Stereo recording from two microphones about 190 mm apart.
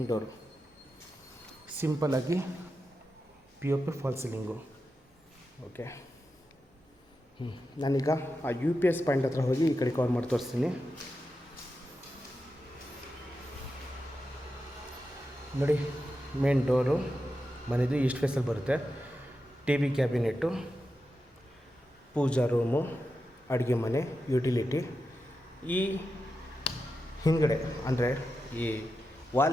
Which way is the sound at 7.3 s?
25° left (ahead or behind).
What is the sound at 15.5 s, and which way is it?
A man's voice, 10° right (ahead or behind).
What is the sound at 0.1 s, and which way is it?
A man's voice, 15° left (ahead or behind).